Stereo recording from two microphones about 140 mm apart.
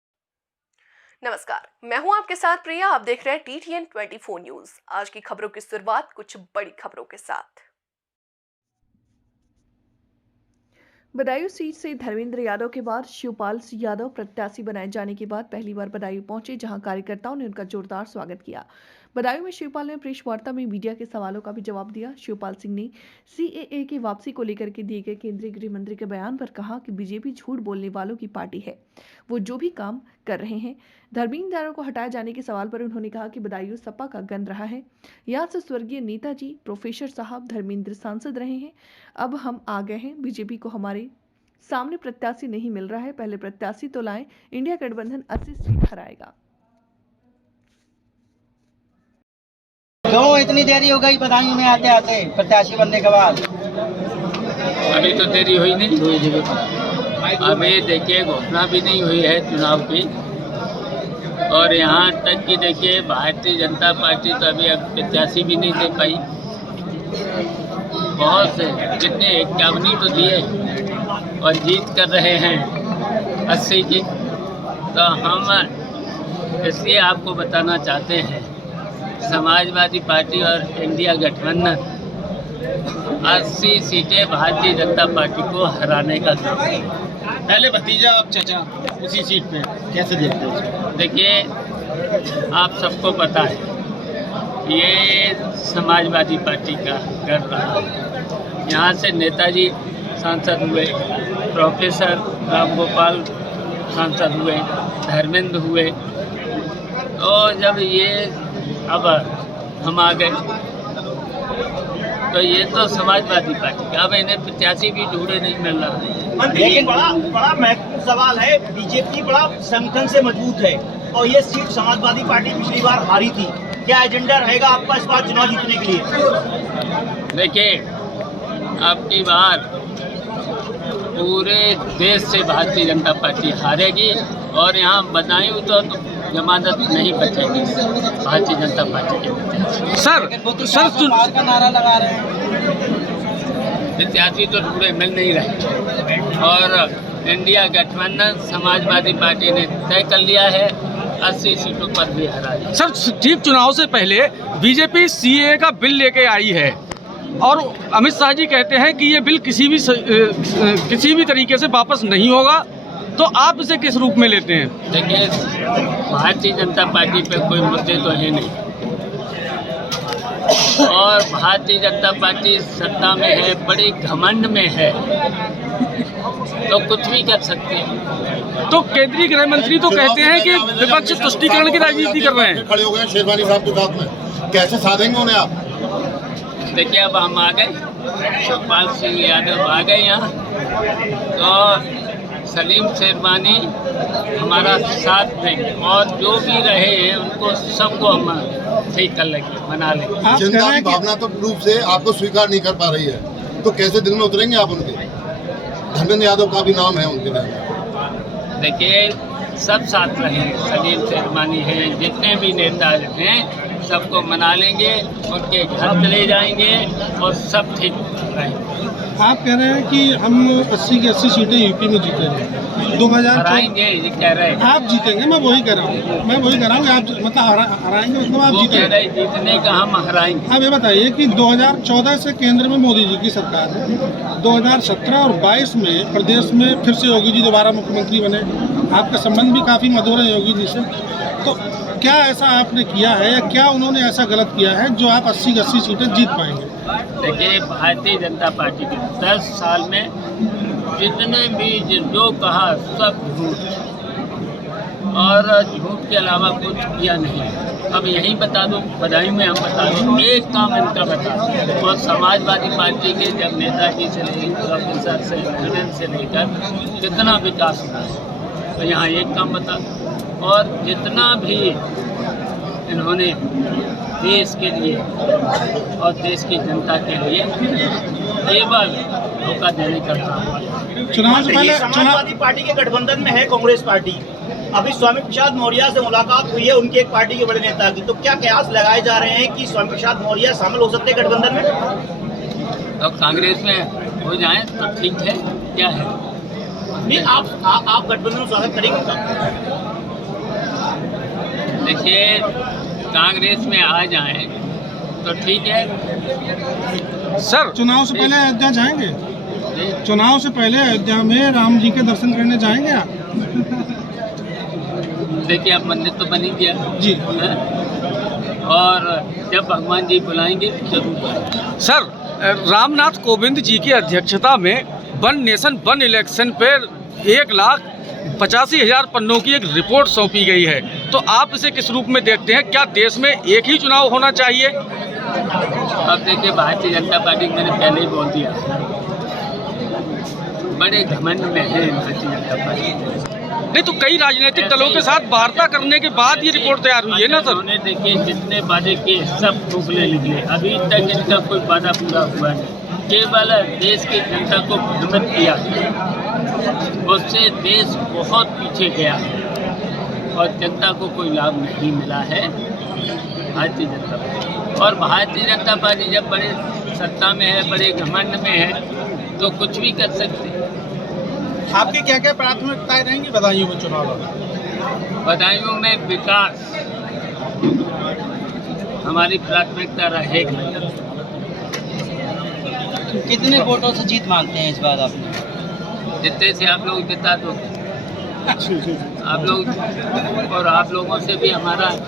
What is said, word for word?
नमस्कार, मैं हूं आपके साथ प्रिया। आप देख रहे हैं T T N twenty four news. आज की खबरों की शुरुआत कुछ बड़ी खबरों के साथ। बदायूं सीट से धर्मेंद्र यादव के बाद शिवपाल यादव प्रत्याशी बनाए जाने के बाद पहली बार बदायूं पहुंचे, जहां कार्यकर्ताओं ने उनका जोरदार स्वागत किया। बदायूं में शिवपाल ने प्रेस वार्ता में मीडिया के सवालों का भी जवाब दिया। शिवपाल सिंह ने सी ए ए की वापसी को लेकर के दिए गए केंद्रीय गृह मंत्री के बयान पर कहा कि बीजेपी झूठ बोलने वालों की पार्टी है, वो जो भी काम कर रहे हैं। धर्मेंद्र यादव को हटाए जाने के सवाल पर उन्होंने कहा कि बदायूं सपा का गन रहा है, यहाँ से स्वर्गीय नेताजी प्रोफेसर साहब धर्मेंद्र सांसद रहे हैं, अब हम आ गए हैं। बीजेपी को हमारे सामने प्रत्याशी नहीं मिल रहा है, पहले प्रत्याशी तो लाएं, इंडिया गठबंधन अस्सी सीट हराएगा। क्यों इतनी देरी हो गई बदायूं में आते आते प्रत्याशी बनने के बाद? अभी तो देरी हुई नहीं हुई, अभी देखिए घोषणा भी नहीं हुई है चुनाव की, और यहाँ तक कि देखिए भारतीय जनता पार्टी तो अभी अब प्रत्याशी भी नहीं दे पाई। बहुत से जितने इक्यावनी तो दिए और जीत कर रहे हैं अस्सी की, तो हम इसलिए आपको बताना चाहते हैं समाजवादी पार्टी और इंडिया गठबंधन अस्सी सीटें भारतीय जनता पार्टी को हराने का काम है। पहले भतीजा अब चचा उसी सीट पे कैसे देखते हैं? देखिए आप सबको पता है ये समाजवादी पार्टी का गढ़ रहा है। यहाँ से नेताजी सांसद हुए, प्रोफेसर राम गोपाल सांसद हुए, धर्मेंद्र हुए, तो जब ये अब हम आ गए तो ये तो समाजवादी पार्टी का, अब इन्हें प्रत्याशी भी ढूंढे नहीं मिल रहा है। लेकिन बड़ा बड़ा महत्वपूर्ण सवाल है, बीजेपी बड़ा संगठन से मजबूत है और ये सीट समाजवादी पार्टी पिछली बार हारी थी, क्या एजेंडा रहेगा आपका इस बार चुनाव जीतने के लिए? देखिए आपकी बार पूरे देश से भारतीय जनता पार्टी हारेगी और यहाँ बदायूं तो जमानत नहीं बचेगी भारतीय जनता पार्टी के। सर सर चुनाव का नारा लगा रहे हैं, प्रत्याशी तो ढूंढे मिल नहीं रहे, और इंडिया गठबंधन समाजवादी पार्टी ने तय कर लिया है अस्सी सीटों पर भी हरा। सर ठीक चुनाव से पहले बीजेपी सी ए ए का बिल लेके आई है और अमित शाह जी कहते हैं कि ये बिल किसी भी किसी भी तरीके से वापस नहीं होगा, तो आप इसे किस रूप में लेते हैं? देखिए भारतीय जनता पार्टी पे कोई मुद्दे तो है नहीं, और भारतीय जनता पार्टी सत्ता में है, बड़ी घमंड में है, तो कुछ भी कर सकते हैं। तो केंद्रीय गृह मंत्री तो कहते हैं कि विपक्ष तुष्टीकरण की राजनीति कर रहे हैं। खड़े हो गए शेरवानी साहब के साथ में, कैसे साधेंगे उन्हें आप? देखिए अब हम आ गए, शिवपाल सिंह यादव आ गए यहाँ, तो सलीम शेरवानी हमारा साथ देंगे और जो भी रहे हैं उनको सबको हम ठीक कर लेंगे, मना लेंगे। जनता की भावना तो रूप से आपको स्वीकार नहीं कर पा रही है, तो कैसे दिल में उतरेंगे आप उनके? धर्मेंद्र यादव का भी नाम है उनके बारे में। देखिए, सब साथ रहे, सलीम शेरवानी है, जितने भी नेता हैं सबको मना लेंगे, उनके घर चले जाएंगे और सब ठीक रहेंगे। आप कह रहे हैं कि हम अस्सी की अस्सी सीटें यूपी में जीतेंगे, दो हजार हराएंगे, ये कह रहे हैं। आप जीतेंगे, मैं वही कह रहा हूँ, मैं वही कह रहा हूँ कि आप मतलब हरा, हराएंगे मतलब आप जीतेंगे। जीतने का हम हराएंगे। आप ये बताइए कि दो हजार चौदह से केंद्र में मोदी जी की सरकार है, दो हजार सत्रह और बाईस में प्रदेश में फिर से योगी जी दोबारा मुख्यमंत्री बने, आपका संबंध भी काफ़ी मधुर है योगी जी से, तो क्या ऐसा आपने किया है या क्या उन्होंने ऐसा गलत किया है जो आप अस्सी अस्सी सीटें जीत पाएंगे? देखिए, भारतीय जनता पार्टी के दस साल में जितने भी जो कहा सब झूठ, और झूठ के अलावा कुछ किया नहीं। अब यही बता दूं, बधाई में हम बता दूं, एक काम इनका बता दूं, और समाजवादी पार्टी के जब नेताजी से लेकर ऑफिसर से प्रेसिडेंट से लेकर कितना विकास हुआ है, तो यहाँ एक काम बता, और जितना भी इन्होंने देश के लिए और देश की जनता के लिए केवल धोखा देने का काम। चुनाव से पहले समाजवादी पार्टी के गठबंधन में है कांग्रेस पार्टी, अभी स्वामी प्रसाद मौर्य से मुलाकात हुई है उनकी एक पार्टी के बड़े नेता की, तो क्या कयास लगाए जा रहे हैं कि स्वामी प्रसाद मौर्य शामिल हो सकते हैं गठबंधन में? तो कांग्रेस में हो जाए तो ठीक है, क्या है नहीं, आप आप गठबंधन में स्वागत करेंगे? देखिए, कांग्रेस में आ जाएं तो ठीक है। सर, चुनाव से पहले अयोध्या जाएंगे? चुनाव से पहले अयोध्या में राम जी के दर्शन करने जाएंगे आप? देखिए, अब मंदिर तो बन ही गया जी, है? और जब भगवान जी बुलाएंगे जरूर। सर, रामनाथ कोविंद जी की अध्यक्षता में वन नेशन वन इलेक्शन पर एक लाख पचासी हजार पन्नों की एक रिपोर्ट सौंपी गई है, तो आप इसे किस रूप में देखते हैं? क्या देश में एक ही चुनाव होना चाहिए? अब देखिए, भारतीय जनता पार्टी मैंने पहले ही बोल दिया, बड़े घमंड में है भारतीय जनता पार्टी। नहीं तो कई राजनीतिक दलों के साथ वार्ता करने के बाद ये रिपोर्ट तैयार हुई है ना सर? उन्होंने देखिए जितने वादे किए सब ठुकरे निकले, अभी तक इनका कोई वादा पूरा हुआ नहीं, केवल देश की जनता को भ्रमित किया, उससे देश बहुत पीछे गया और जनता को कोई लाभ नहीं मिला है भारतीय जनता पार्टी। और भारतीय जनता पार्टी जब बड़े सत्ता में है, बड़े घमंड में है, तो कुछ भी कर सकते हैं। आपकी क्या क्या प्राथमिकताएं रहेंगी बदायूं में चुनाव? बदायूं में विकास हमारी प्राथमिकता रहेगी। कितने वोटों से जीत मांगते हैं इस बार आपने? जितने से आप लोग बता दो, आप लोग और आप लोगों से भी हमारा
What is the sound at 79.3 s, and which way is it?
A man's voice, 5° left (ahead or behind).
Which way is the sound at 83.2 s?
5° left (ahead or behind).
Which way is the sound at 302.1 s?
70° left (ahead or behind).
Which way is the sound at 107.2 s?
Centre (ahead or behind).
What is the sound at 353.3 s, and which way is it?
Speech, 5° left (ahead or behind).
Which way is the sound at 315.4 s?
Centre (ahead or behind).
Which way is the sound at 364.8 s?
Centre (ahead or behind).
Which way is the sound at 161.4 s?
10° right (ahead or behind).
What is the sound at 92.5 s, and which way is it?
A man's voice, centre (ahead or behind).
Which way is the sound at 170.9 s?
5° left (ahead or behind).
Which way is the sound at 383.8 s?
75° left (ahead or behind).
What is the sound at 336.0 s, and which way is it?
Speech, 5° left (ahead or behind).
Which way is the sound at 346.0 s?
5° left (ahead or behind).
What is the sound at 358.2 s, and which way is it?
Speech, 5° left (ahead or behind).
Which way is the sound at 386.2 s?
5° right (ahead or behind).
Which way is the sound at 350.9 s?
Centre (ahead or behind).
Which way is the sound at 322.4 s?
10° left (ahead or behind).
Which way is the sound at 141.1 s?
70° left (ahead or behind).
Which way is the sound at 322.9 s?
10° left (ahead or behind).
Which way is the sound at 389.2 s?
Centre (ahead or behind).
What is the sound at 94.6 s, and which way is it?
A man's voice, 5° right (ahead or behind).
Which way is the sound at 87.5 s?
90° right.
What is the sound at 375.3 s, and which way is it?
Speech, 5° right (ahead or behind).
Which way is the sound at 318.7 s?
Centre (ahead or behind).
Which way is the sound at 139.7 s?
Centre (ahead or behind).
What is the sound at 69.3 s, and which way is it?
A man's voice, 5° left (ahead or behind).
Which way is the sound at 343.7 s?
5° left (ahead or behind).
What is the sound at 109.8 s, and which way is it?
A man's voice, 5° right (ahead or behind).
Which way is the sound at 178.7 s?
10° right (ahead or behind).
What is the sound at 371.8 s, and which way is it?
Speech, 30° left (ahead or behind).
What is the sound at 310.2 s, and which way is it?
A man's voice, 70° left (ahead or behind).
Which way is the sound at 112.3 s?
5° right (ahead or behind).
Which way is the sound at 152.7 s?
Centre (ahead or behind).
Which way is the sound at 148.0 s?
5° left (ahead or behind).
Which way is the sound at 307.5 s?
5° left (ahead or behind).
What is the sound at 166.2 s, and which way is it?
A man's voice, 5° left (ahead or behind).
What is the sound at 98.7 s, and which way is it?
A man's voice, centre (ahead or behind).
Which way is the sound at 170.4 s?
50° left (ahead or behind).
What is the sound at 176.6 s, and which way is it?
A man's voice, centre (ahead or behind).